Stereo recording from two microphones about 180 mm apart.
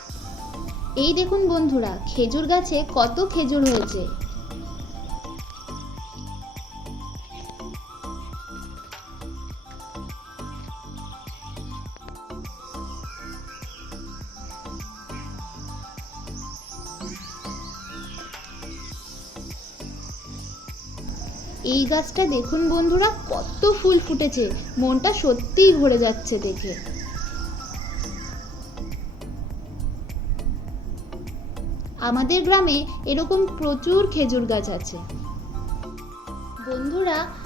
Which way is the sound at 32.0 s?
20° left (ahead or behind).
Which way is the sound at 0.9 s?
20° left (ahead or behind).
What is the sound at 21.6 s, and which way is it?
A child's voice, 20° left (ahead or behind).